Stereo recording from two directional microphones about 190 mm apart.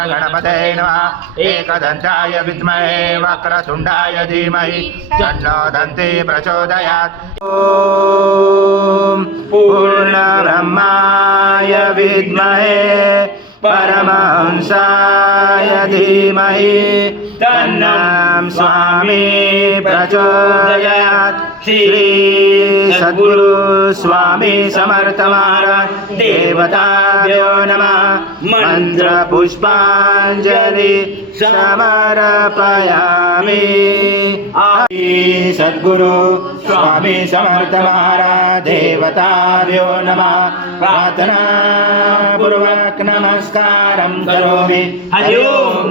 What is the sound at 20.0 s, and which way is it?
Music, 20° right (ahead or behind).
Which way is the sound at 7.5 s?
10° right (ahead or behind).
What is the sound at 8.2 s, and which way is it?
Music, 50° right (ahead or behind).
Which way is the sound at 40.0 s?
30° right (ahead or behind).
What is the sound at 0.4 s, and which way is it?
Mantra, 70° right (ahead or behind).